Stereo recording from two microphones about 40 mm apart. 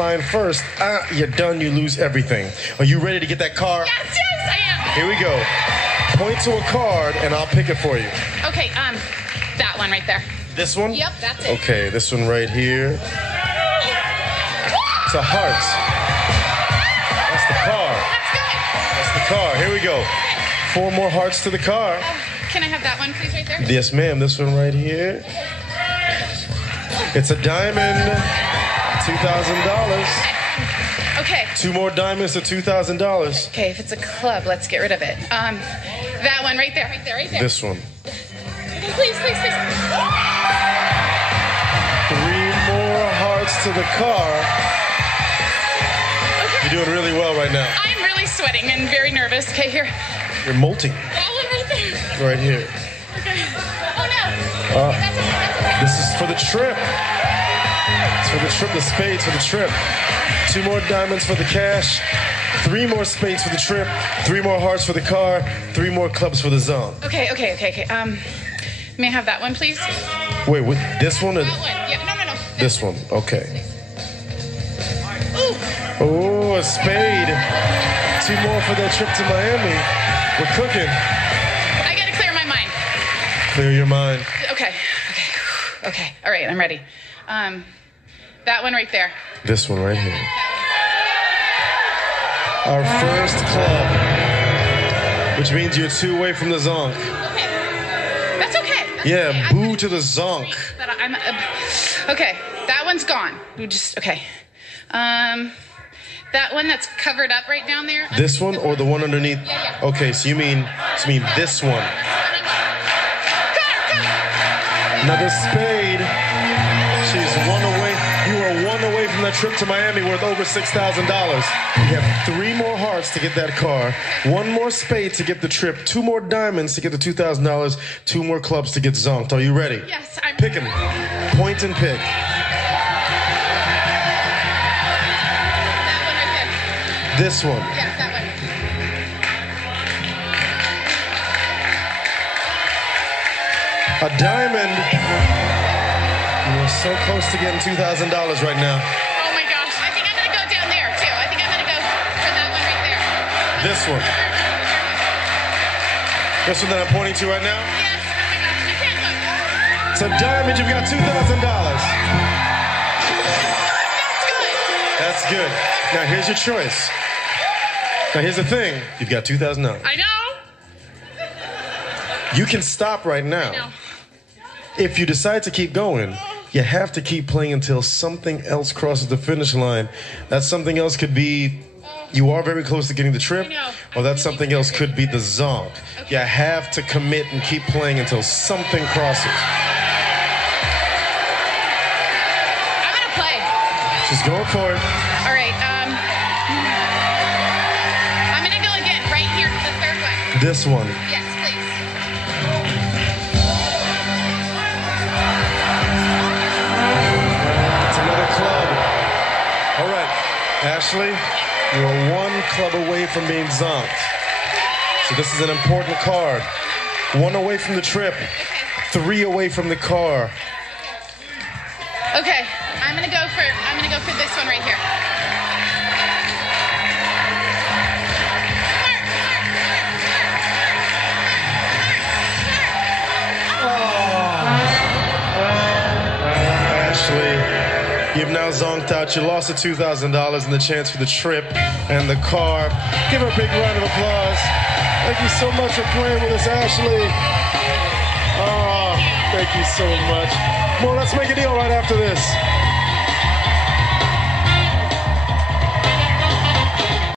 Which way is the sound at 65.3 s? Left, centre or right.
Centre.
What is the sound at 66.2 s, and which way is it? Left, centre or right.
Speech, right.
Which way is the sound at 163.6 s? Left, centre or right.
Right.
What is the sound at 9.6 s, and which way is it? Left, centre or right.
Music, right.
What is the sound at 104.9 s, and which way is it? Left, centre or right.
A man's voice, right.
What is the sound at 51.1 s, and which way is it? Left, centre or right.
Speech, right.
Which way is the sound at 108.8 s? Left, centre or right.
Right.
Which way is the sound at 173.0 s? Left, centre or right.
Centre.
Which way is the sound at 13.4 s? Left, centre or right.
Centre.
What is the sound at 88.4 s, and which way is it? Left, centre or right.
Neigh, right.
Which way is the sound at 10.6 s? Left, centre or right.
Right.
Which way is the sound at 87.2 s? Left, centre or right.
Centre.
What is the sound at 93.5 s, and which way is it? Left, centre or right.
Music, right.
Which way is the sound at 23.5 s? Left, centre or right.
Right.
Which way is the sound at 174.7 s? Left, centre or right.
Right.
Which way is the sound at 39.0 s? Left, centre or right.
Right.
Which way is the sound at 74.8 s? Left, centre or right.
Right.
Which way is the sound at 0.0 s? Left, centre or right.
Right.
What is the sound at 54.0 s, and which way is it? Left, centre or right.
Speech, right.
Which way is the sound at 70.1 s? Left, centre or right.
Right.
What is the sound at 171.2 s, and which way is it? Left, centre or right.
Chuckle, right.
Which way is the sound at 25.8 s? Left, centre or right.
Right.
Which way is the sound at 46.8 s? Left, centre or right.
Right.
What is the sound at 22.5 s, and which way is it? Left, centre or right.
A man's voice, right.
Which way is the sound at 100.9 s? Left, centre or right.
Centre.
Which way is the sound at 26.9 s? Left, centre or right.
Right.